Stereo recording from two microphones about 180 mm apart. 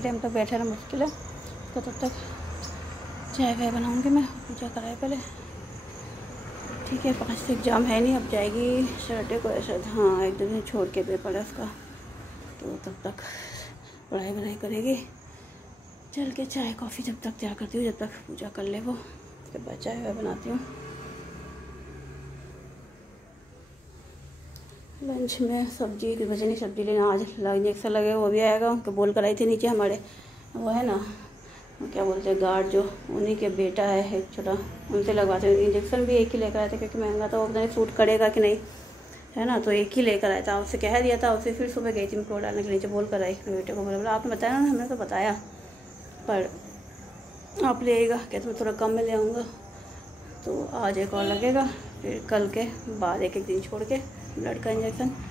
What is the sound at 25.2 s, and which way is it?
A woman's voice, 20° left (ahead or behind).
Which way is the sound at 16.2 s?
10° left (ahead or behind).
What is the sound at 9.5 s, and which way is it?
A woman's voice, 10° left (ahead or behind).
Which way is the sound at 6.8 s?
15° left (ahead or behind).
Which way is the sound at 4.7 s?
10° left (ahead or behind).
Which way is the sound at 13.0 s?
20° left (ahead or behind).